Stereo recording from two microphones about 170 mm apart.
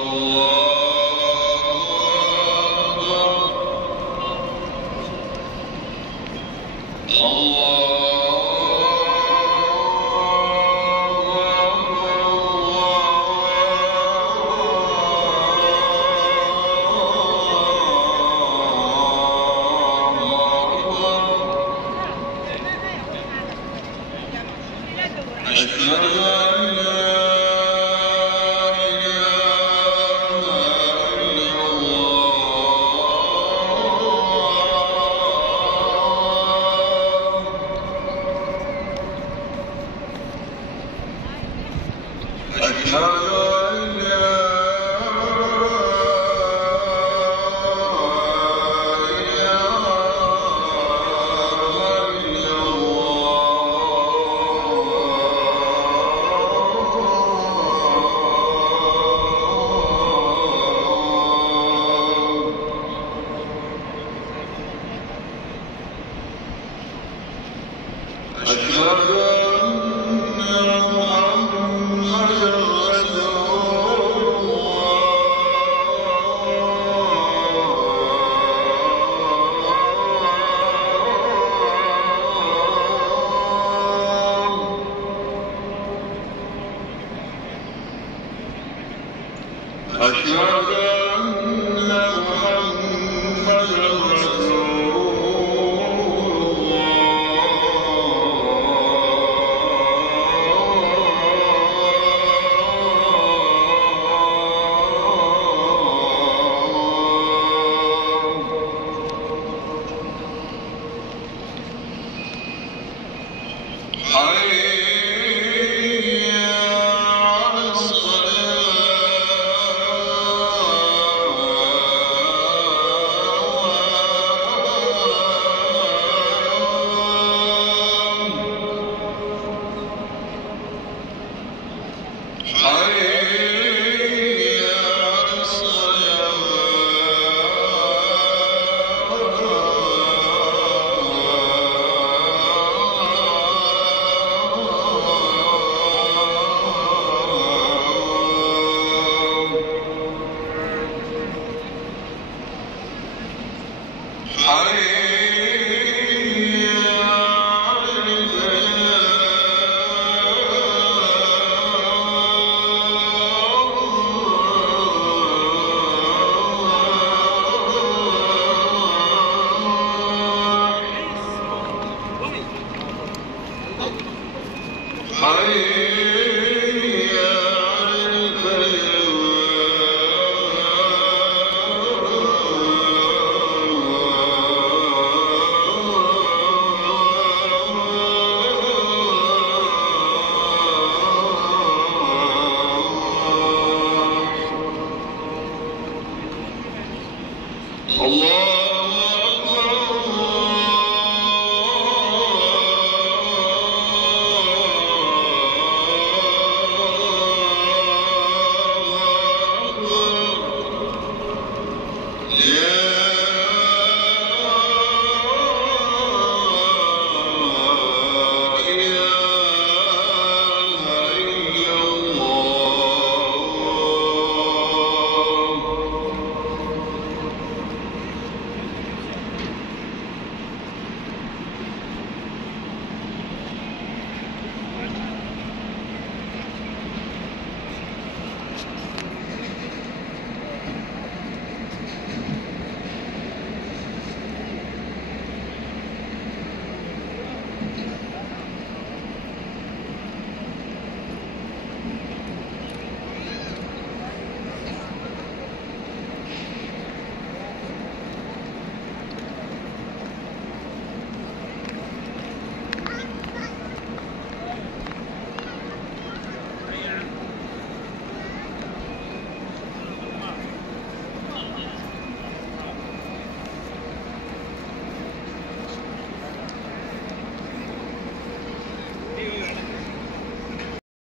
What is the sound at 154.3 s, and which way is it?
Mantra, 50° left (ahead or behind).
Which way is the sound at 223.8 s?
55° left (ahead or behind).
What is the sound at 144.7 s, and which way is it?
Music, 55° left (ahead or behind).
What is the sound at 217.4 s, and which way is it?
Chant, 55° left (ahead or behind).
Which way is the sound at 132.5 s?
55° left (ahead or behind).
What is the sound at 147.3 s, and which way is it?
Music, 55° left (ahead or behind).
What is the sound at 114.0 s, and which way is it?
Mantra, 55° left (ahead or behind).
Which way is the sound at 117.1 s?
50° left (ahead or behind).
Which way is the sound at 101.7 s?
25° left (ahead or behind).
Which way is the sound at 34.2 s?
50° left (ahead or behind).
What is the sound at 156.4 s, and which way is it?
Music, 50° left (ahead or behind).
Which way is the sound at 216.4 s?
50° left (ahead or behind).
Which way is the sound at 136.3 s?
55° left (ahead or behind).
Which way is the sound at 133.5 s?
25° left (ahead or behind).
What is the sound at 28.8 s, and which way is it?
Chant, 45° left (ahead or behind).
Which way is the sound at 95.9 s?
10° right (ahead or behind).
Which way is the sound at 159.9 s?
50° left (ahead or behind).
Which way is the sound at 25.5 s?
45° left (ahead or behind).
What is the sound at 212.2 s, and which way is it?
Chant, 50° left (ahead or behind).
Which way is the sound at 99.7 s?
65° left (ahead or behind).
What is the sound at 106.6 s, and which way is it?
Music, 50° left (ahead or behind).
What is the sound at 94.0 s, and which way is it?
Music, 15° right (ahead or behind).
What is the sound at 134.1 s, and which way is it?
Chant, 55° left (ahead or behind).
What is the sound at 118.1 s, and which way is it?
Chant, 50° left (ahead or behind).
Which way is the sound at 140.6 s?
55° left (ahead or behind).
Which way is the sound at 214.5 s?
55° left (ahead or behind).